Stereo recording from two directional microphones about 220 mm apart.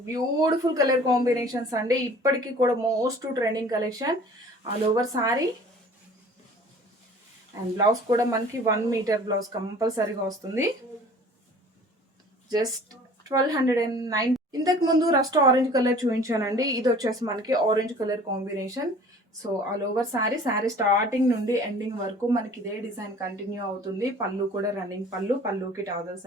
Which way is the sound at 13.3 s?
15° right (ahead or behind).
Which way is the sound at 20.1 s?
15° right (ahead or behind).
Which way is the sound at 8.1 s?
15° right (ahead or behind).